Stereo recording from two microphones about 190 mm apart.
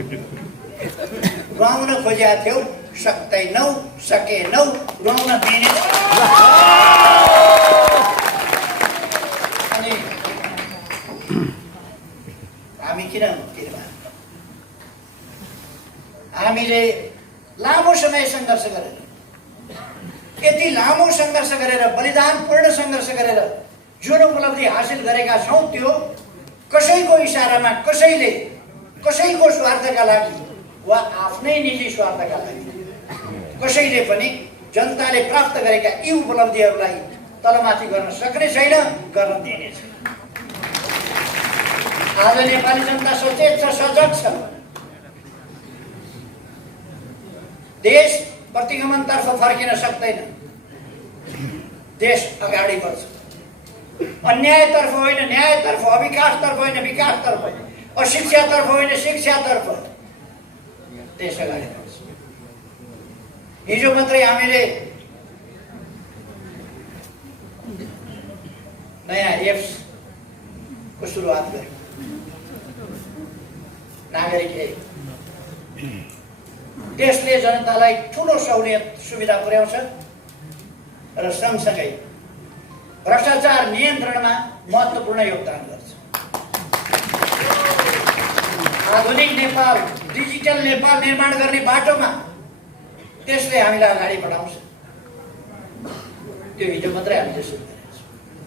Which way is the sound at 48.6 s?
55° right (ahead or behind).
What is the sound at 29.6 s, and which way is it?
A woman's voice, 55° right (ahead or behind).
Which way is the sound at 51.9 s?
55° right (ahead or behind).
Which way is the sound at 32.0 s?
55° right (ahead or behind).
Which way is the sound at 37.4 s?
55° right (ahead or behind).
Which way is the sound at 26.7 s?
55° right (ahead or behind).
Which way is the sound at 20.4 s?
55° right (ahead or behind).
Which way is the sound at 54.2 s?
55° right (ahead or behind).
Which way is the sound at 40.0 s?
50° left (ahead or behind).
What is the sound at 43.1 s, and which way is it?
A man's voice, 55° right (ahead or behind).